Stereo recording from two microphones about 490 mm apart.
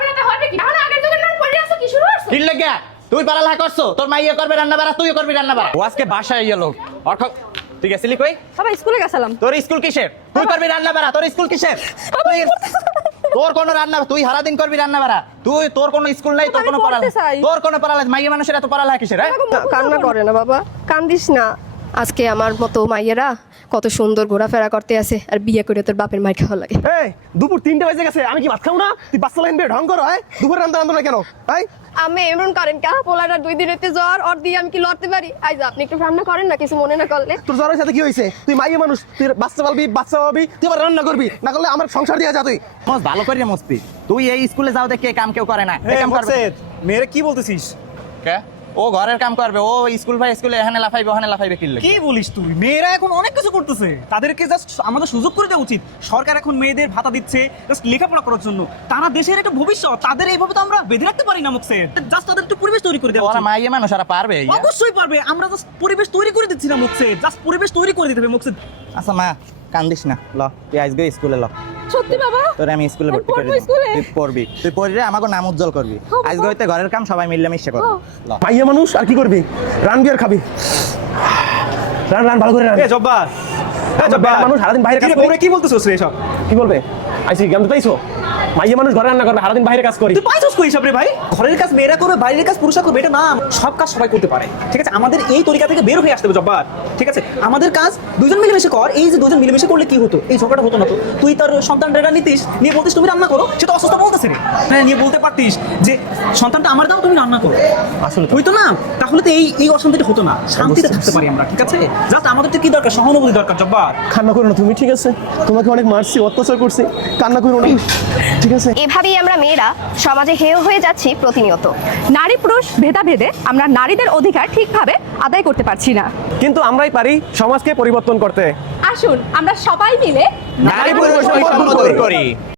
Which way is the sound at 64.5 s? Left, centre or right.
Left.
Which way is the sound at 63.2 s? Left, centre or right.
Right.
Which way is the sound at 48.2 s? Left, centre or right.
Right.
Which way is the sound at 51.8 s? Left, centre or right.
Left.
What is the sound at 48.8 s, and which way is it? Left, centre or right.
Speech, right.